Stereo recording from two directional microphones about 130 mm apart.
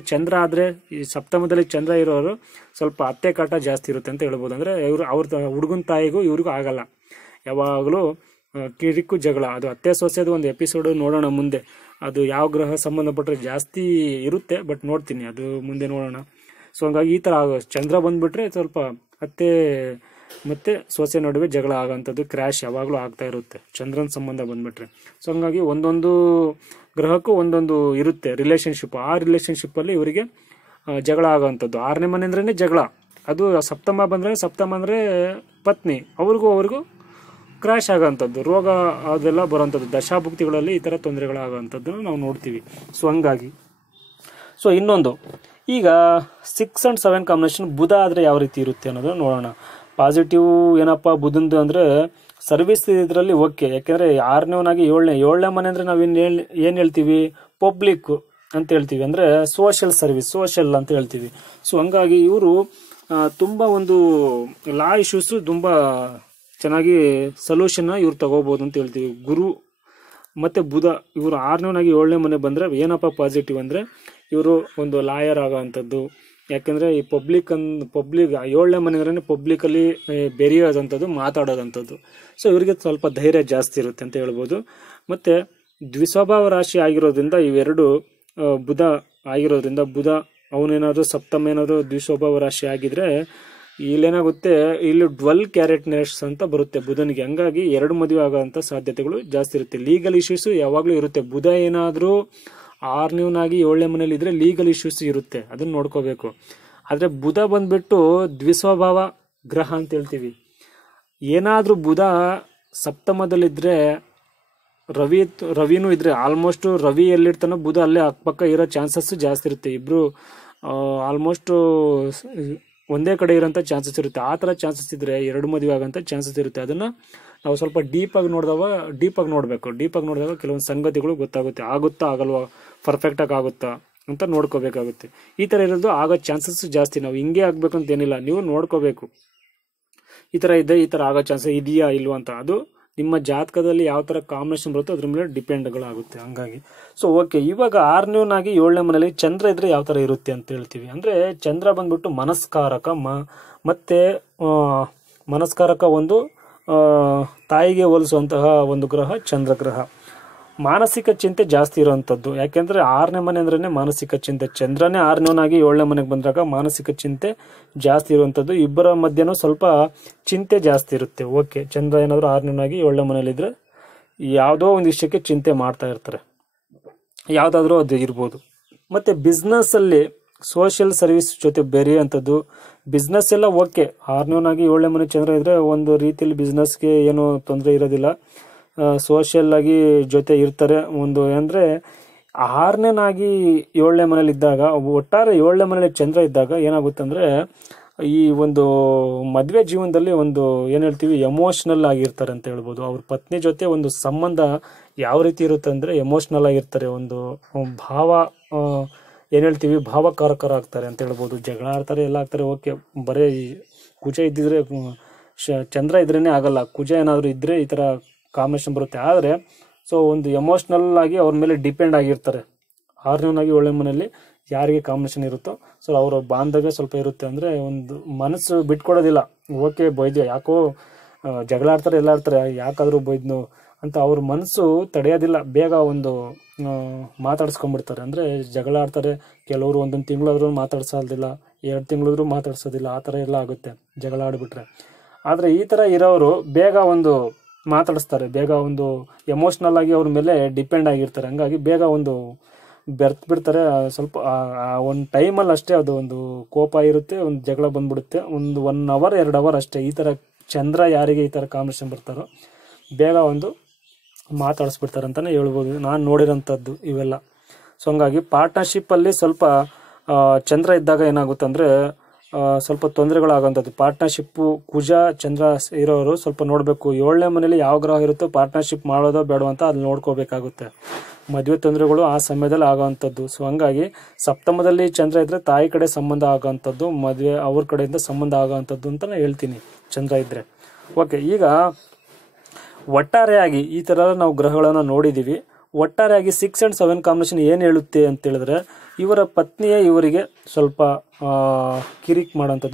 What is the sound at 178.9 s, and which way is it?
Speech, 20° right (ahead or behind).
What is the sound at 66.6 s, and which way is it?
Speech, 20° right (ahead or behind).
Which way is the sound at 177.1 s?
Centre (ahead or behind).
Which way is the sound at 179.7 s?
5° right (ahead or behind).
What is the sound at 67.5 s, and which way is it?
Speech, centre (ahead or behind).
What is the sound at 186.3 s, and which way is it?
A man's voice, 10° left (ahead or behind).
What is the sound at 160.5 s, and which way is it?
Speech, 5° right (ahead or behind).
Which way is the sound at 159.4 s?
20° right (ahead or behind).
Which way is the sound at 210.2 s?
30° right (ahead or behind).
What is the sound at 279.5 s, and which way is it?
Speech, 5° right (ahead or behind).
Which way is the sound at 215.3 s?
5° right (ahead or behind).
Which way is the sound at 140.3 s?
5° left (ahead or behind).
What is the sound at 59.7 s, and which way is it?
Speech, 25° right (ahead or behind).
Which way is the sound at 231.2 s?
20° right (ahead or behind).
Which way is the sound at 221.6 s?
15° right (ahead or behind).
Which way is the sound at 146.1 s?
25° right (ahead or behind).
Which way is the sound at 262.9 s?
30° right (ahead or behind).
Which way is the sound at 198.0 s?
5° right (ahead or behind).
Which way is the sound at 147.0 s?
10° right (ahead or behind).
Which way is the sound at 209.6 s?
10° right (ahead or behind).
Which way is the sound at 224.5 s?
15° right (ahead or behind).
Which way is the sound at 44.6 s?
5° left (ahead or behind).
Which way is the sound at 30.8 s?
5° left (ahead or behind).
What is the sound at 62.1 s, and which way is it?
Speech, 35° right (ahead or behind).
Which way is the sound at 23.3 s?
Centre (ahead or behind).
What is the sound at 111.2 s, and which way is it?
Speech, 5° right (ahead or behind).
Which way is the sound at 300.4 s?
15° left (ahead or behind).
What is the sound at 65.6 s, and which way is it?
Speech, 30° right (ahead or behind).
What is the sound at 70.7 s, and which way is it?
Speech, 15° right (ahead or behind).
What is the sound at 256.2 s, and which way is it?
Speech, 25° right (ahead or behind).